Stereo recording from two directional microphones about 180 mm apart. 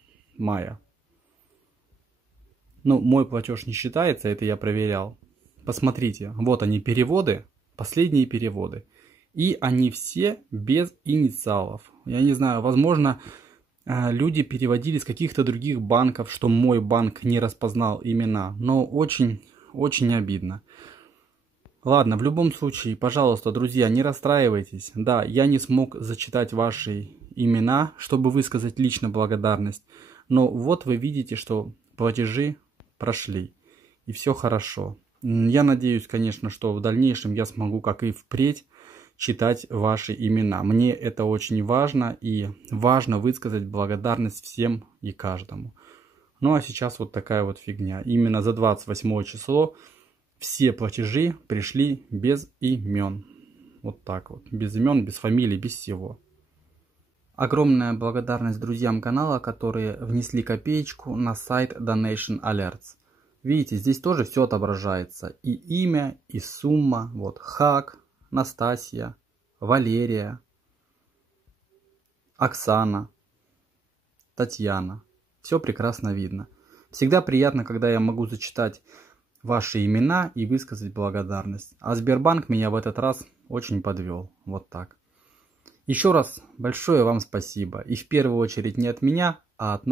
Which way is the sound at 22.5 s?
20° right (ahead or behind).